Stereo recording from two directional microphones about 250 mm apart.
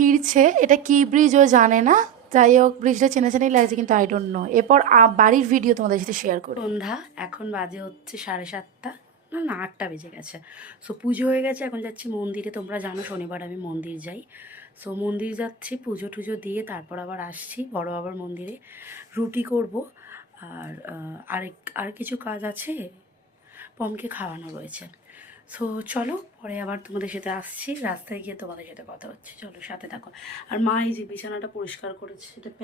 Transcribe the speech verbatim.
ফিরছে, এটা কি ব্রিজ ও জানে না, যাই হোক ব্রিজটা চেনা চেনাই লাগছে কিন্তু আই ডোন্ট নো। এরপর বাড়ির ভিডিও তোমাদের সাথে শেয়ার করি। সন্ধ্যা এখন বাজে হচ্ছে সাড়ে সাতটা না না আটটা বেজে গেছে। সো পুজো হয়ে গেছে, এখন যাচ্ছি মন্দিরে। তোমরা জানো শনিবার আমি মন্দির যাই। সো মন্দির যাচ্ছি, পুজো টুজো দিয়ে তারপর আবার আসছি বড় বাবার মন্দিরে। রুটি করব আর আরেক আর কিছু কাজ আছে, পমকে খাওয়ানো রয়েছে। সো চলো পরে আবার তোমাদের সাথে আসছি, রাস্তায় গিয়ে তোমাদের সাথে কথা হচ্ছে। চলো সাথে থাকো। আর মা এই যে বিছানাটা পরিষ্কার করেছে, সেটা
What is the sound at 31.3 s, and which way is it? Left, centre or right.
Speech, left.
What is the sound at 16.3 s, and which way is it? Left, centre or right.
A woman's voice, centre.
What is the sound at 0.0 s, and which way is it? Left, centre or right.
A woman's voice, right.